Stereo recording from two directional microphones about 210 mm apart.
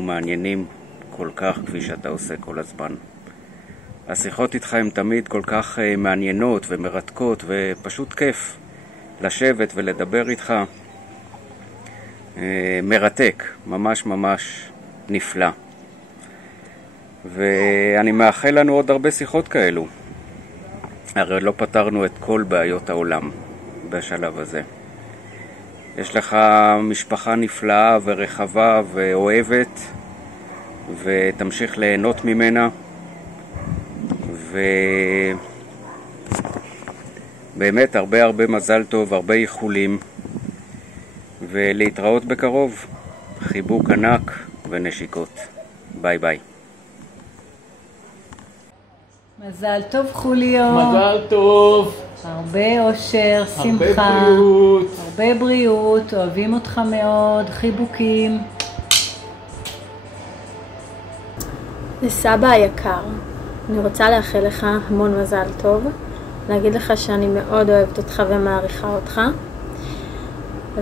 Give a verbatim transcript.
מעניינים כל כך כפי שאתה עושה כל הזמן. השיחות איתך הן תמיד כל כך מעניינות ומרתקות ופשוט כיף לשבת ולדבר איתך. מרתק, ממש ממש נפלא. ואני מאחל לנו עוד הרבה שיחות כאלו. הרי לא פתרנו את כל בעיות העולם בשלב הזה. יש לך משפחה נפלאה ורחבה ואוהבת, ותמשיך ליהנות ממנה, ובאמת הרבה הרבה מזל טוב, הרבה איחולים, ולהתראות בקרוב. חיבוק ענק ונשיקות. ביי ביי. מזל טוב חוליו. מזל טוב. הרבה אושר, שמחה. הרבה בריאות. הרבה בריאות, אוהבים אותך מאוד, חיבוקים. לסבא היקר, אני רוצה לאחל לך המון מזל טוב, להגיד לך שאני מאוד אוהבת אותך ומעריכה אותך.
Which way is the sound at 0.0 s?
Centre (ahead or behind).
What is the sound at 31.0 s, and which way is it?
Speech, centre (ahead or behind).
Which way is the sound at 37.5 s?
Centre (ahead or behind).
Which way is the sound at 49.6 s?
15° left (ahead or behind).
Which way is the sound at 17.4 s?
Centre (ahead or behind).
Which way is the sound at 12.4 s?
5° left (ahead or behind).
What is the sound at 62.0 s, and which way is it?
A woman's voice, centre (ahead or behind).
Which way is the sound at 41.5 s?
Centre (ahead or behind).